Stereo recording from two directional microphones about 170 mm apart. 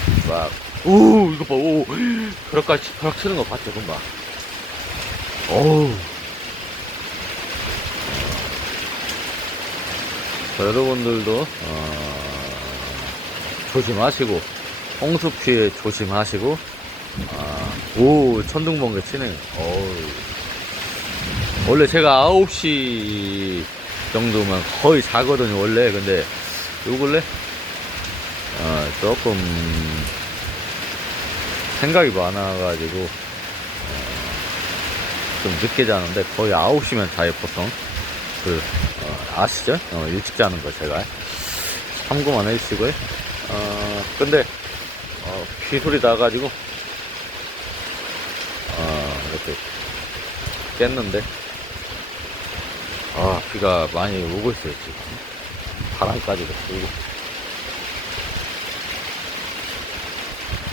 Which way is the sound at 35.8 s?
15° right (ahead or behind).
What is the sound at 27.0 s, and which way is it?
Speech, 15° right (ahead or behind).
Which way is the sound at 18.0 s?
20° right (ahead or behind).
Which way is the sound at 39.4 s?
15° right (ahead or behind).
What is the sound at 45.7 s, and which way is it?
Speech, 15° right (ahead or behind).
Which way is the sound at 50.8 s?
10° right (ahead or behind).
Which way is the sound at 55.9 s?
5° right (ahead or behind).